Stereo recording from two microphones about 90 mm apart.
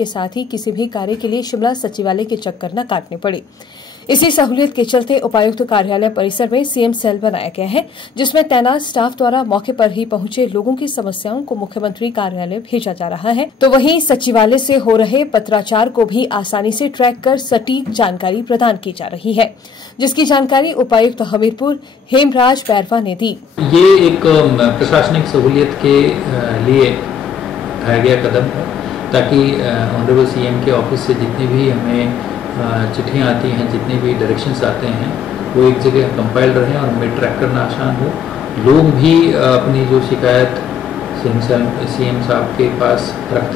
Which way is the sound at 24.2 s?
5° left (ahead or behind).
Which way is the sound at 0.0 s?
55° left (ahead or behind).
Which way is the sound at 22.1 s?
65° left (ahead or behind).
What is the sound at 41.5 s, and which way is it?
Speech, 5° left (ahead or behind).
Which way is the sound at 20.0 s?
55° left (ahead or behind).